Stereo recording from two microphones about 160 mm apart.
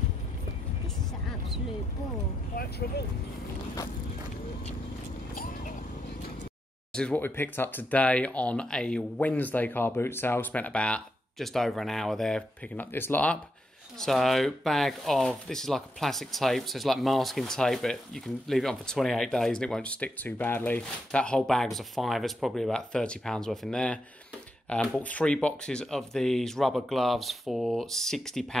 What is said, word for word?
This is an absolute bore. Quite trouble. This is what we picked up today on a Wednesday car boot sale. Spent about just over an hour there picking up this lot up. So bag of, this is like a plastic tape, so it's like masking tape, but you can leave it on for twenty-eight days and it won't stick too badly. That whole bag was a five, it's probably about thirty pounds worth in there. Um, bought three boxes of these rubber gloves for sixty pounds.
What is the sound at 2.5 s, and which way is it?
Speech, 70° left (ahead or behind).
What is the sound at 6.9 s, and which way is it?
Speech, 5° left (ahead or behind).